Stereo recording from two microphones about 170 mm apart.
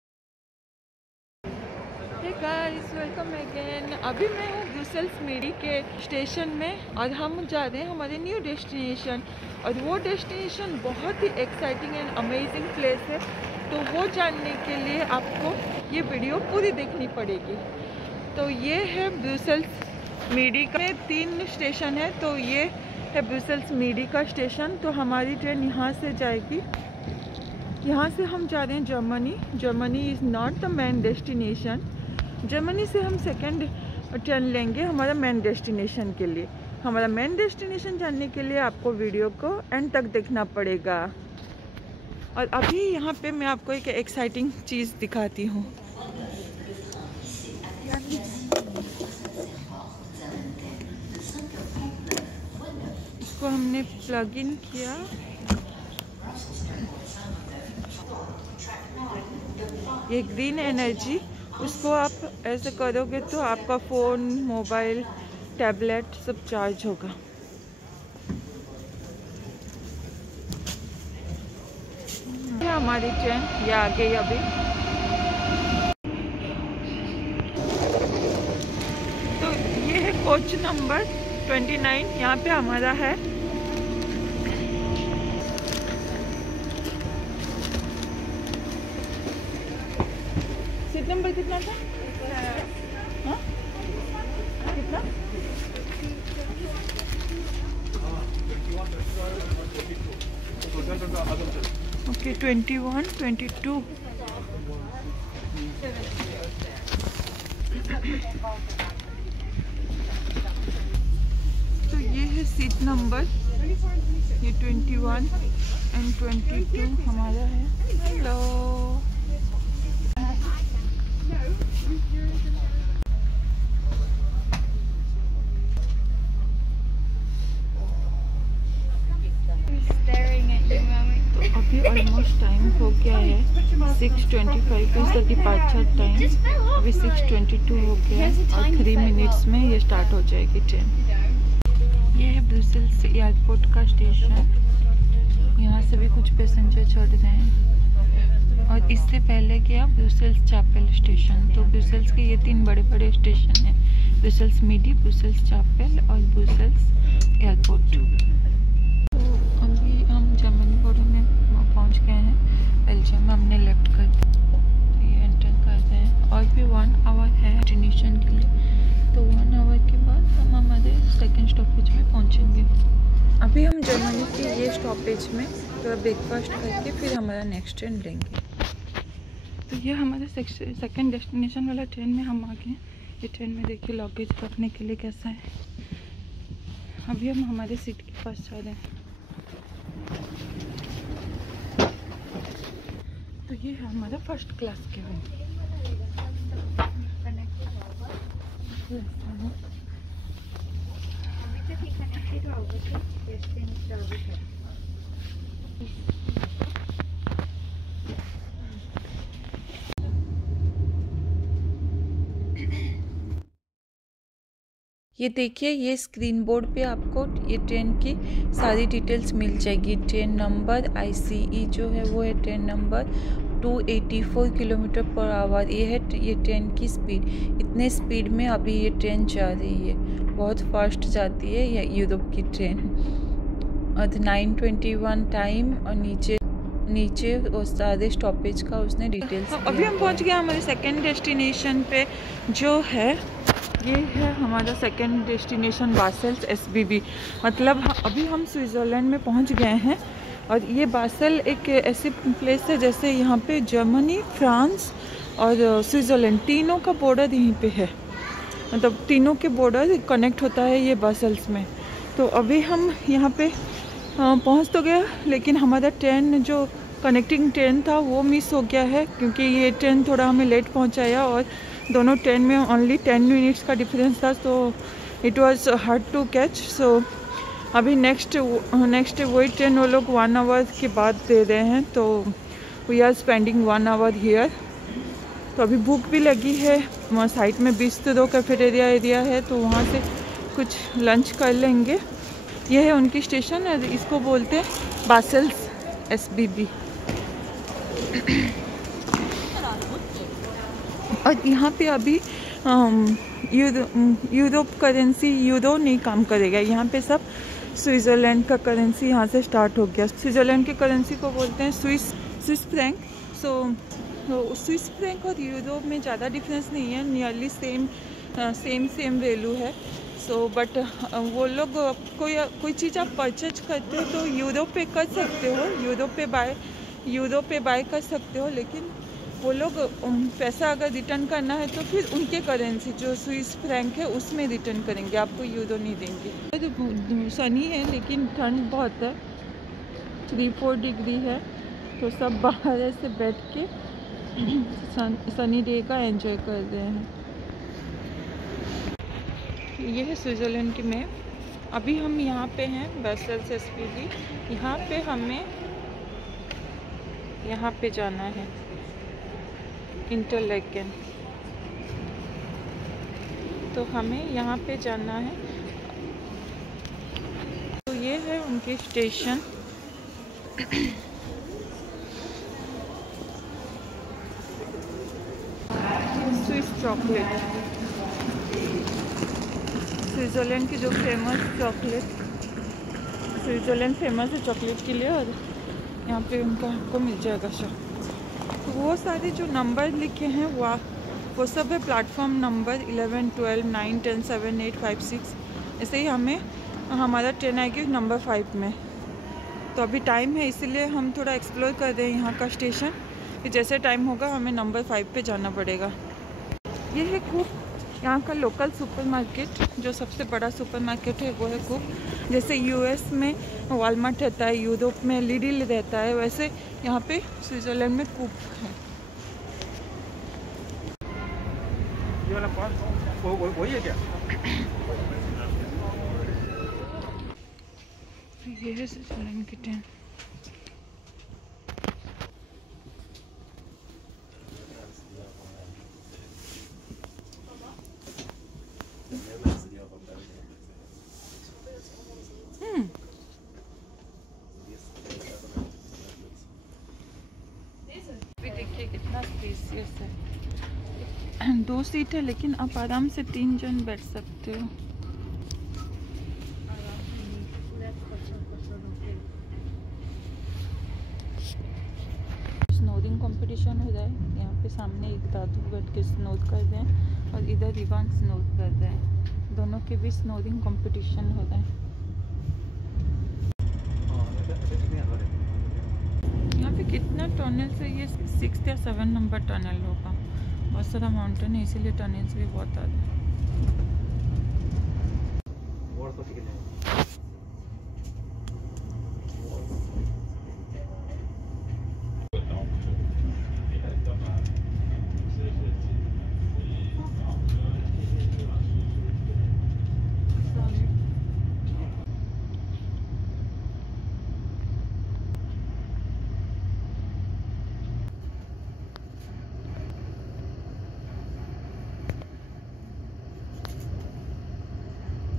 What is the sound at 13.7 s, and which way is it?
A woman's voice, centre (ahead or behind).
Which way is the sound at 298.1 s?
5° right (ahead or behind).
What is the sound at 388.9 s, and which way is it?
Speech, 5° right (ahead or behind).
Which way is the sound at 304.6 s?
10° left (ahead or behind).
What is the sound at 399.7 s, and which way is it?
Speech, 20° right (ahead or behind).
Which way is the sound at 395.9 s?
10° right (ahead or behind).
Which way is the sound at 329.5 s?
Centre (ahead or behind).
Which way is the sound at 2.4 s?
Centre (ahead or behind).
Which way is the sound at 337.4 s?
35° right (ahead or behind).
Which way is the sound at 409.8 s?
5° left (ahead or behind).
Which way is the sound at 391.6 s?
15° right (ahead or behind).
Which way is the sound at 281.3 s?
Centre (ahead or behind).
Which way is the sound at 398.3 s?
20° right (ahead or behind).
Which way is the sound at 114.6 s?
Centre (ahead or behind).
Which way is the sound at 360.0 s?
5° left (ahead or behind).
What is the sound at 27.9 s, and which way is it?
Speech, 15° left (ahead or behind).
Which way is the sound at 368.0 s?
10° left (ahead or behind).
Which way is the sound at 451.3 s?
Centre (ahead or behind).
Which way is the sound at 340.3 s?
25° right (ahead or behind).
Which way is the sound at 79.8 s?
5° left (ahead or behind).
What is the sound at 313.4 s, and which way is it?
Speech, centre (ahead or behind).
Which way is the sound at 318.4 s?
5° left (ahead or behind).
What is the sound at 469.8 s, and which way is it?
A woman's voice, 15° left (ahead or behind).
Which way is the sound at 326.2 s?
5° right (ahead or behind).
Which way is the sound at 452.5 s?
15° right (ahead or behind).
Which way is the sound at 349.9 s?
Centre (ahead or behind).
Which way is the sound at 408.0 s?
10° right (ahead or behind).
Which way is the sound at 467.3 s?
5° left (ahead or behind).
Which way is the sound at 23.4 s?
10° left (ahead or behind).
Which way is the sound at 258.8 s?
Centre (ahead or behind).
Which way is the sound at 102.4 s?
5° left (ahead or behind).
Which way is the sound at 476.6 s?
5° right (ahead or behind).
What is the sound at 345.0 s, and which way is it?
Speech, 20° right (ahead or behind).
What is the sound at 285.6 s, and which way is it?
Speech, 5° left (ahead or behind).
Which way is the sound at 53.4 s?
10° right (ahead or behind).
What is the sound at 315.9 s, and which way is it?
Speech, 5° left (ahead or behind).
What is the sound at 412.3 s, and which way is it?
Speech, 10° left (ahead or behind).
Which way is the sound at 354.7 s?
Centre (ahead or behind).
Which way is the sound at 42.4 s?
5° left (ahead or behind).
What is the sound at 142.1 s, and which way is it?
Speech, 10° right (ahead or behind).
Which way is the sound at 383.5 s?
5° left (ahead or behind).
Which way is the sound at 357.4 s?
5° left (ahead or behind).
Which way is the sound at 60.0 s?
Centre (ahead or behind).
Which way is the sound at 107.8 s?
10° right (ahead or behind).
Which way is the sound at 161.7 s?
15° left (ahead or behind).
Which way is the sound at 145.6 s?
25° right (ahead or behind).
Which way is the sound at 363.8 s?
5° left (ahead or behind).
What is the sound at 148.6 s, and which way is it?
Speech, 10° right (ahead or behind).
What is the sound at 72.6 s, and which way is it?
Speech, 5° left (ahead or behind).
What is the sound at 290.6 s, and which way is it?
Speech, centre (ahead or behind).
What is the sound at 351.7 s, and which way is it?
A woman's voice, centre (ahead or behind).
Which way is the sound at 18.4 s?
5° right (ahead or behind).